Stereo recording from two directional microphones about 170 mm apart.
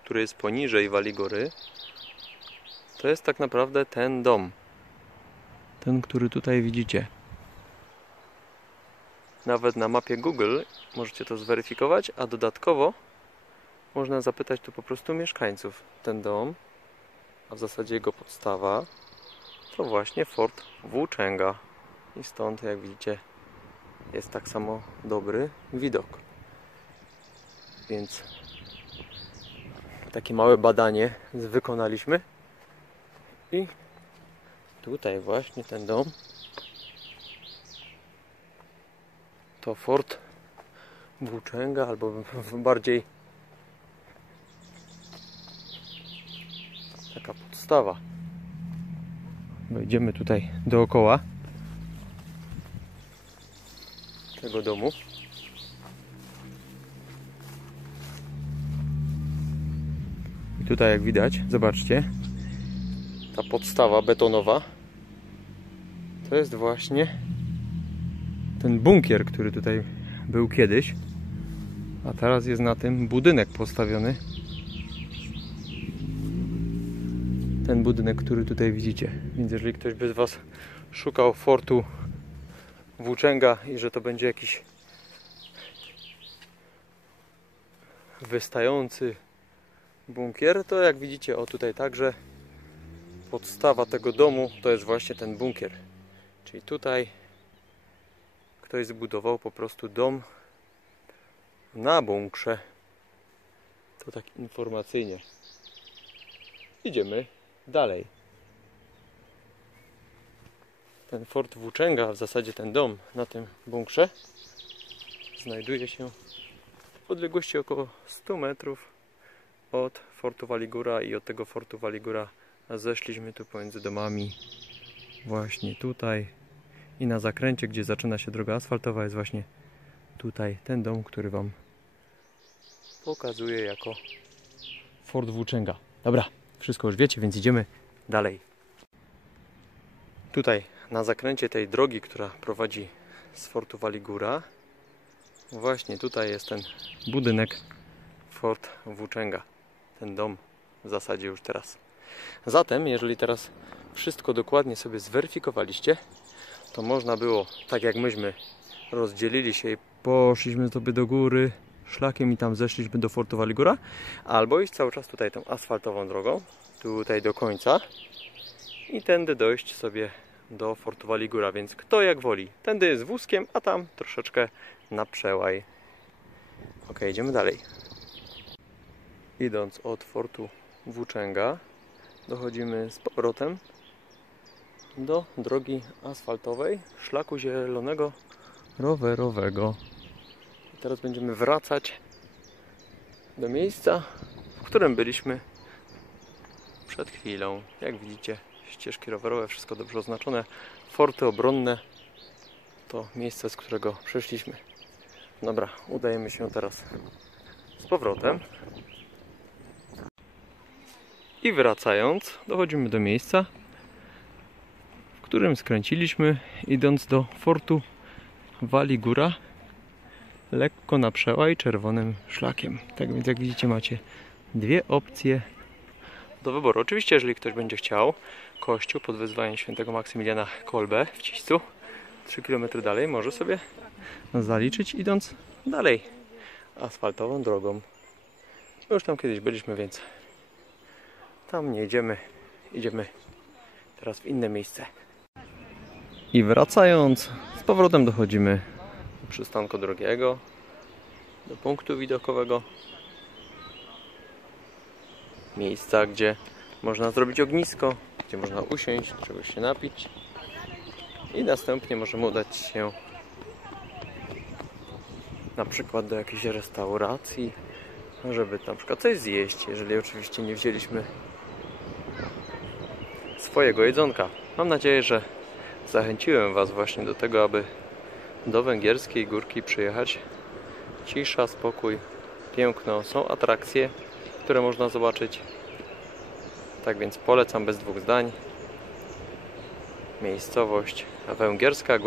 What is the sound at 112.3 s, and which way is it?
Speech, 30° left (ahead or behind).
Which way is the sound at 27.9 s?
15° left (ahead or behind).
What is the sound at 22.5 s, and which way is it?
Speech, 5° left (ahead or behind).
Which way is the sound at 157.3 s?
10° left (ahead or behind).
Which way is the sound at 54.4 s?
Centre (ahead or behind).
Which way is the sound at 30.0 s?
25° left (ahead or behind).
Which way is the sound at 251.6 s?
Centre (ahead or behind).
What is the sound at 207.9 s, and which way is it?
Speech, 15° left (ahead or behind).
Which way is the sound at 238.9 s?
15° right (ahead or behind).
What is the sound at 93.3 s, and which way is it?
Speech, 15° left (ahead or behind).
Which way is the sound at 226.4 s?
Centre (ahead or behind).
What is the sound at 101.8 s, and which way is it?
Speech, 15° left (ahead or behind).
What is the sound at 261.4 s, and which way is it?
Speech, 20° left (ahead or behind).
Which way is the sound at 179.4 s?
20° left (ahead or behind).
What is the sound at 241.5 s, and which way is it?
Speech, 15° left (ahead or behind).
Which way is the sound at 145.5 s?
25° left (ahead or behind).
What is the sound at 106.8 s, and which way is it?
Speech, 40° left (ahead or behind).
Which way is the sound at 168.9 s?
10° left (ahead or behind).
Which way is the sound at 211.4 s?
Centre (ahead or behind).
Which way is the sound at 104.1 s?
35° left (ahead or behind).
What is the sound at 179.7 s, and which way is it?
Speech, 20° left (ahead or behind).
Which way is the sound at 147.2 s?
15° left (ahead or behind).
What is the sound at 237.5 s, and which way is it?
Speech, 30° right (ahead or behind).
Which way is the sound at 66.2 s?
25° left (ahead or behind).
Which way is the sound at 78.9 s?
15° right (ahead or behind).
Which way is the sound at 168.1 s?
50° left (ahead or behind).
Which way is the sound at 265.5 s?
10° left (ahead or behind).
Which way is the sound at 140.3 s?
20° left (ahead or behind).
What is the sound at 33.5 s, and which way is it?
Speech, 15° left (ahead or behind).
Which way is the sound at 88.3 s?
10° left (ahead or behind).